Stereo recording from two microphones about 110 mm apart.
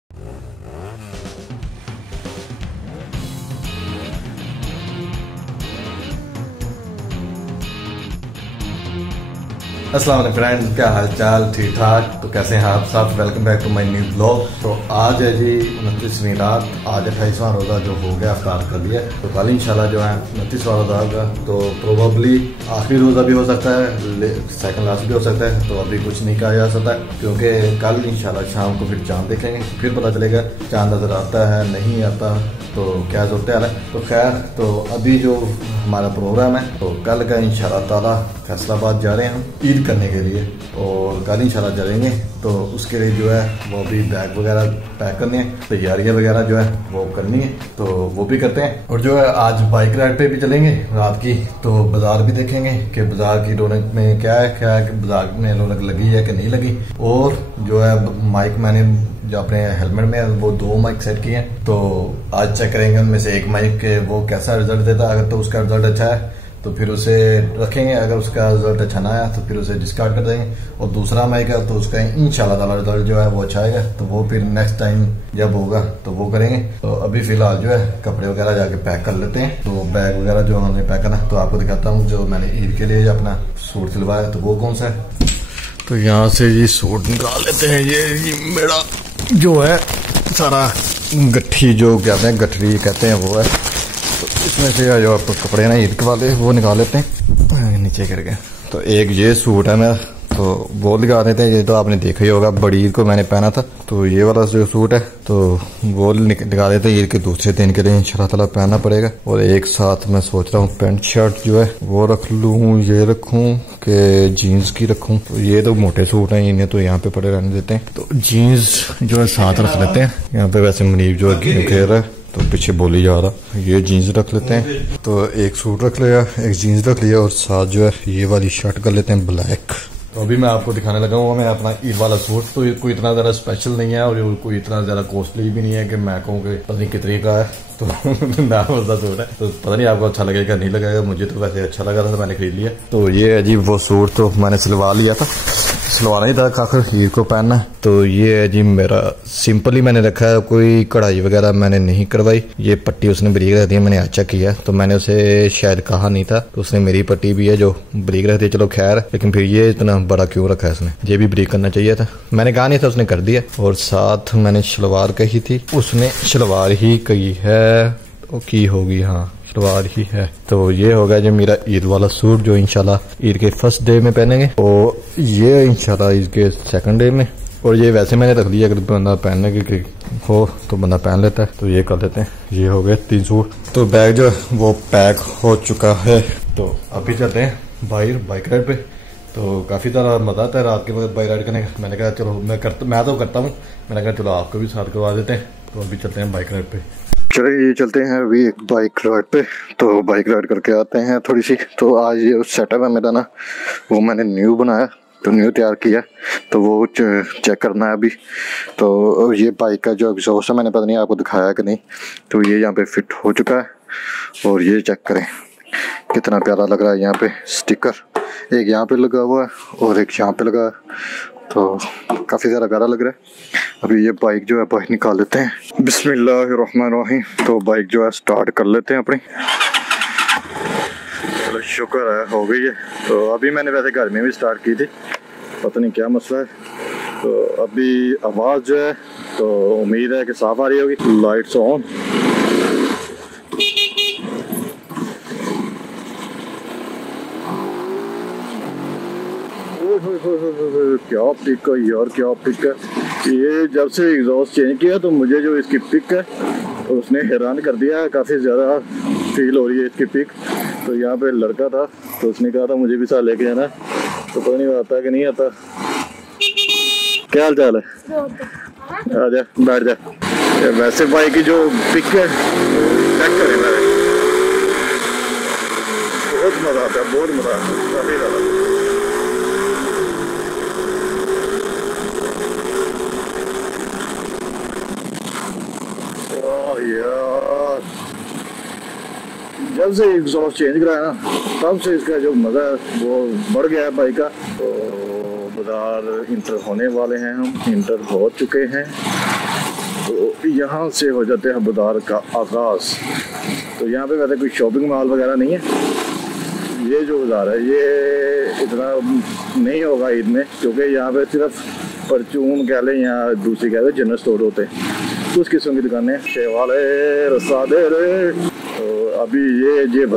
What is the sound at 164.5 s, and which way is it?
Speech, 10° left (ahead or behind).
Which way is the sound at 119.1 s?
10° left (ahead or behind).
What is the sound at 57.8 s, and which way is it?
Speech, 20° right (ahead or behind).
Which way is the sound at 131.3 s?
30° right (ahead or behind).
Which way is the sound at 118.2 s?
10° right (ahead or behind).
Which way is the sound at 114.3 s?
15° right (ahead or behind).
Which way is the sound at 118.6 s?
Centre (ahead or behind).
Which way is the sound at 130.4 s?
15° right (ahead or behind).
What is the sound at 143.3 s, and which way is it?
Speech, 20° right (ahead or behind).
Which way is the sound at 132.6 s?
10° right (ahead or behind).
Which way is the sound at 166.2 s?
10° right (ahead or behind).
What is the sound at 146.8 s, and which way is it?
Speech, 40° right (ahead or behind).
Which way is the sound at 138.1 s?
15° right (ahead or behind).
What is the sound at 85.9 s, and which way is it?
Speech, 10° right (ahead or behind).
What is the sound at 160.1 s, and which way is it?
Speech, centre (ahead or behind).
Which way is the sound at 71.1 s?
20° right (ahead or behind).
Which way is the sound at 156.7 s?
5° left (ahead or behind).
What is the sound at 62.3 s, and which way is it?
Speech, 20° right (ahead or behind).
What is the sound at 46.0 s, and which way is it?
Speech, 20° right (ahead or behind).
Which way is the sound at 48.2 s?
20° right (ahead or behind).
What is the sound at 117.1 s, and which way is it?
A man's voice, 5° left (ahead or behind).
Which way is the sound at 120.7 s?
5° right (ahead or behind).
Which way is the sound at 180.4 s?
5° right (ahead or behind).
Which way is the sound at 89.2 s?
15° right (ahead or behind).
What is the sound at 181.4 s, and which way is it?
Speech, 15° left (ahead or behind).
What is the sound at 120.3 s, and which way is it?
Speech, 25° right (ahead or behind).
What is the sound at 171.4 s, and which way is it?
Speech, centre (ahead or behind).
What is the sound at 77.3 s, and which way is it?
A man's voice, 20° right (ahead or behind).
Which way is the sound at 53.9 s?
20° right (ahead or behind).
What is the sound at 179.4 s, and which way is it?
Speech, 15° left (ahead or behind).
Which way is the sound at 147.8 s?
10° left (ahead or behind).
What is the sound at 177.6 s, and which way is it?
Speech, centre (ahead or behind).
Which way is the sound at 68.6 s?
15° right (ahead or behind).